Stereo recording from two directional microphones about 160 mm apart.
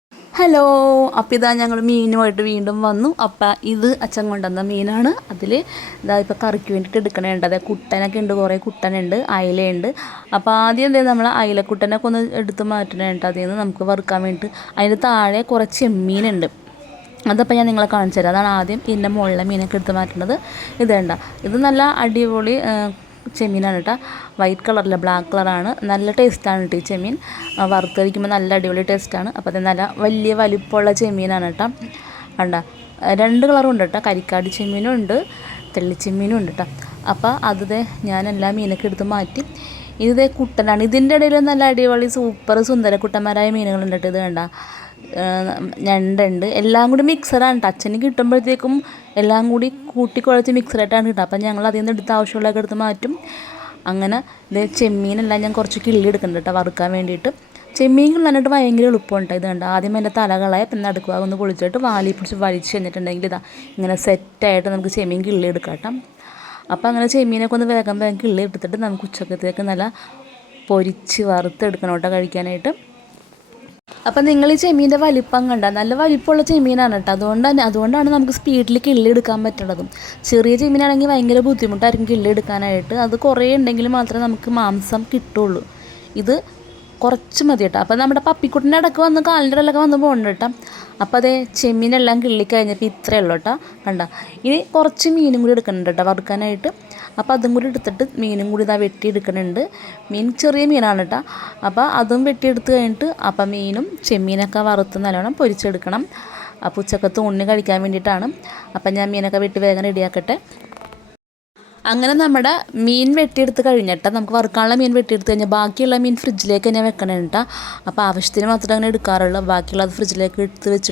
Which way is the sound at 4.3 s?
5° left (ahead or behind).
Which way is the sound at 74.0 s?
35° left (ahead or behind).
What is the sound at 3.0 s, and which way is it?
Speech, 40° left (ahead or behind).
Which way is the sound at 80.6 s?
25° left (ahead or behind).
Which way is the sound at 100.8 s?
20° left (ahead or behind).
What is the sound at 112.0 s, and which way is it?
A woman's voice, 35° left (ahead or behind).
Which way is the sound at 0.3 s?
20° left (ahead or behind).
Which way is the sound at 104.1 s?
40° left (ahead or behind).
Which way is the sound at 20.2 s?
20° left (ahead or behind).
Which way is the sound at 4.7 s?
15° left (ahead or behind).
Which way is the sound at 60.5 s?
20° left (ahead or behind).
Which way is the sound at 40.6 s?
20° left (ahead or behind).